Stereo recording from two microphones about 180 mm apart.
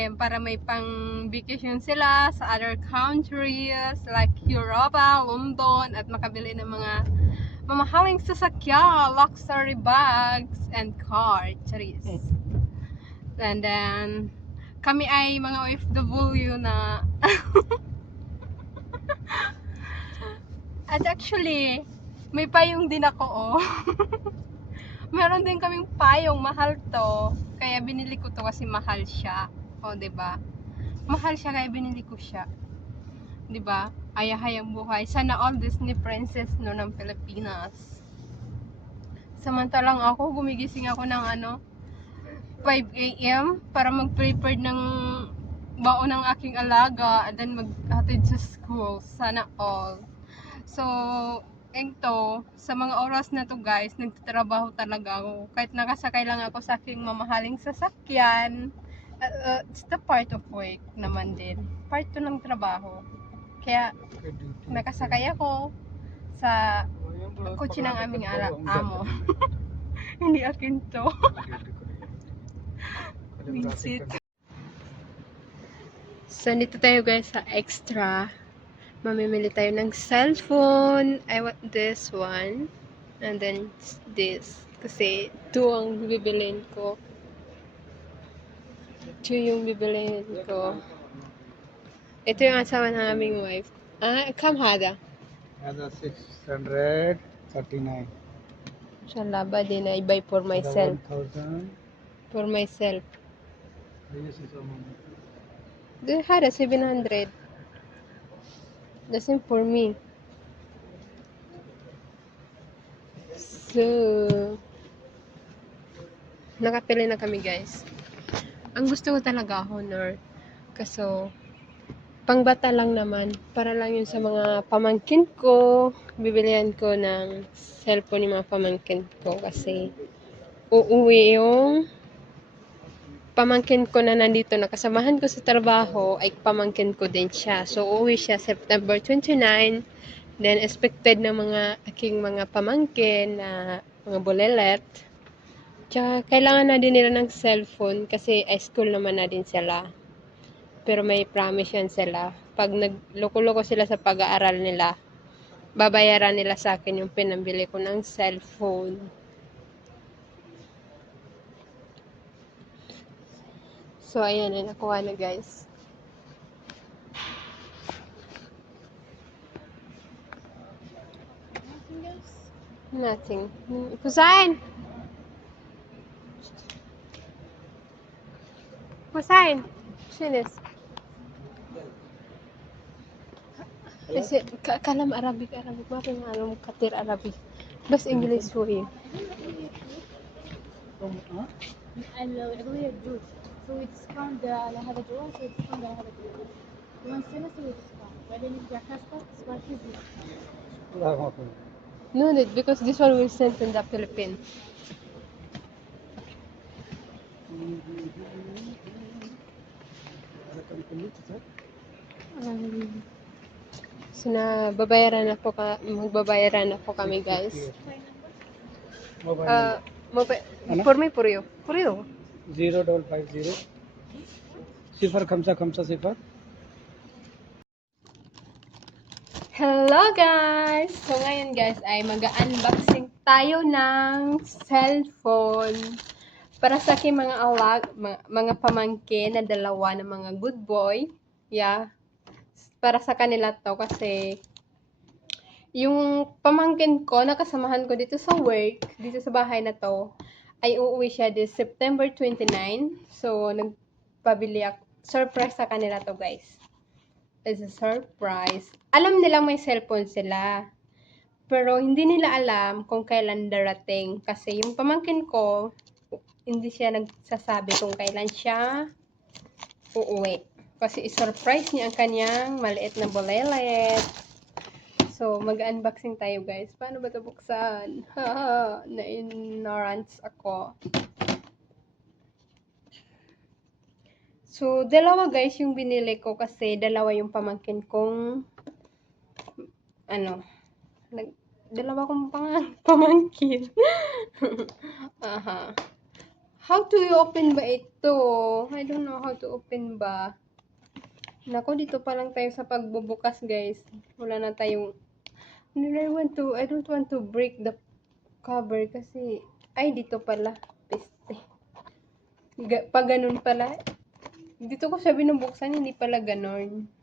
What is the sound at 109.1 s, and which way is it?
A woman's voice, 55° left (ahead or behind).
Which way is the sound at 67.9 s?
10° left (ahead or behind).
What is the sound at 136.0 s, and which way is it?
A woman's voice, 25° left (ahead or behind).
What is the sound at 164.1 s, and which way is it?
A woman's voice, 25° left (ahead or behind).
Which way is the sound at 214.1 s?
20° left (ahead or behind).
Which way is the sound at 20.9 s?
5° left (ahead or behind).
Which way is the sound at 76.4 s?
25° left (ahead or behind).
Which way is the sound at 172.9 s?
50° left (ahead or behind).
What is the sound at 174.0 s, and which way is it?
A woman's voice, 20° left (ahead or behind).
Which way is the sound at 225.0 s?
40° right (ahead or behind).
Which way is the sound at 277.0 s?
10° left (ahead or behind).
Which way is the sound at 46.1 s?
Centre (ahead or behind).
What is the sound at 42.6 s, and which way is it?
A woman's voice, 5° left (ahead or behind).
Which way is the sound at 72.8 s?
5° left (ahead or behind).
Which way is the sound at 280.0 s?
10° left (ahead or behind).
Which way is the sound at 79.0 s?
10° left (ahead or behind).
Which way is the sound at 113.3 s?
40° left (ahead or behind).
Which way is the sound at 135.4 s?
30° left (ahead or behind).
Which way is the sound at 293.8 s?
35° left (ahead or behind).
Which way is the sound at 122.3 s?
25° left (ahead or behind).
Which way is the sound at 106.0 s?
55° left (ahead or behind).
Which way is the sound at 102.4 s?
40° left (ahead or behind).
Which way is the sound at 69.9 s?
10° left (ahead or behind).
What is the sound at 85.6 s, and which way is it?
Speech, 30° left (ahead or behind).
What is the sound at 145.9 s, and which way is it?
A woman's voice, 30° left (ahead or behind).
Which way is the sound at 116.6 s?
15° left (ahead or behind).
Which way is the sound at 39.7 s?
10° left (ahead or behind).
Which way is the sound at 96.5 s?
15° right (ahead or behind).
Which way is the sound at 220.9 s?
5° left (ahead or behind).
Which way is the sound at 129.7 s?
40° left (ahead or behind).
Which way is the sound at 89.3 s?
40° left (ahead or behind).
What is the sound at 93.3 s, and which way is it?
A woman's voice, 50° left (ahead or behind).